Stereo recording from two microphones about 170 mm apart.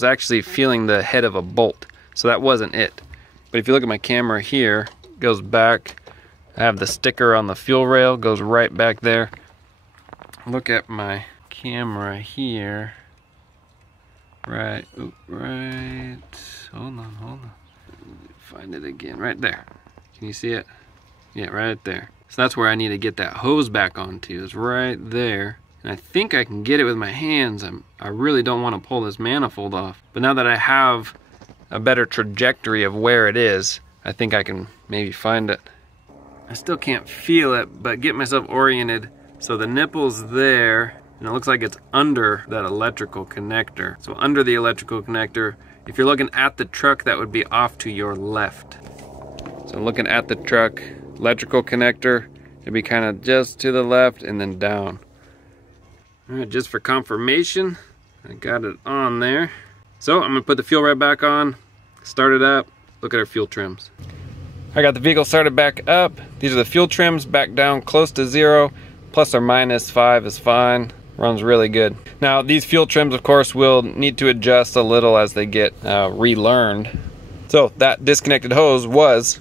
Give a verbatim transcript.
was actually feeling the head of a bolt, so that wasn't it. But if you look at my camera here, it goes back. I have the sticker on the fuel rail, goes right back there. Look at my camera here. Right, oop, right, hold on, hold on. Find it again, right there. Can you see it? Yeah, right there. So that's where I need to get that hose back onto, is right there. And I think I can get it with my hands. I'm, I really don't want to pull this manifold off. But now that I have a better trajectory of where it is, I think I can maybe find it. I still can't feel it, but get myself oriented. So the nipple's there, and it looks like it's under that electrical connector. So under the electrical connector, if you're looking at the truck, that would be off to your left. So looking at the truck, electrical connector, it'd be kind of just to the left and then down. All right, just for confirmation, I got it on there. So I'm gonna put the fuel right back on, start it up, look at our fuel trims. I got the vehicle started back up. These are the fuel trims, back down close to zero. Plus or minus five is fine. Runs really good. Now these fuel trims, of course, will need to adjust a little as they get uh, relearned. So that disconnected hose was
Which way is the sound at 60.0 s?
15° left (ahead or behind).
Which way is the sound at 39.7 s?
10° left (ahead or behind).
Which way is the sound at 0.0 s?
15° left (ahead or behind).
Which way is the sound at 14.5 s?
10° left (ahead or behind).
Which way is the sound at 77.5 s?
10° left (ahead or behind).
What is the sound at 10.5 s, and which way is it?
Speech, 20° left (ahead or behind).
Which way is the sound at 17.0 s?
10° right (ahead or behind).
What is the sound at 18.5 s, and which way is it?
Speech, 10° left (ahead or behind).